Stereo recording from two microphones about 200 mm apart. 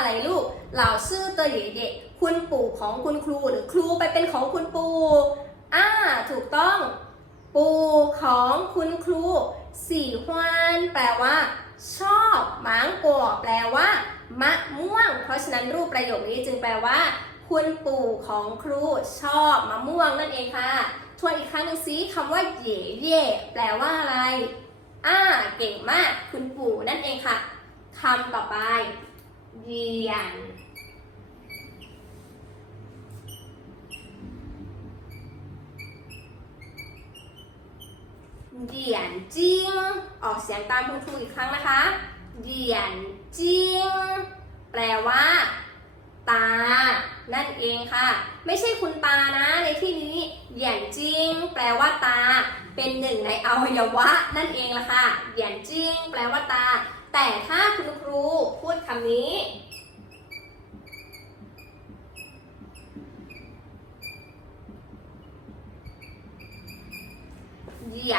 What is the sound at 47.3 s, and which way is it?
A woman's voice, 15° left (ahead or behind).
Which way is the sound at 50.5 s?
15° left (ahead or behind).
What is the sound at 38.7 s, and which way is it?
A child's voice, 15° left (ahead or behind).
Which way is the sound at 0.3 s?
15° left (ahead or behind).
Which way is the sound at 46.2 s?
15° left (ahead or behind).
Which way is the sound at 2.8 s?
15° left (ahead or behind).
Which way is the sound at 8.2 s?
15° left (ahead or behind).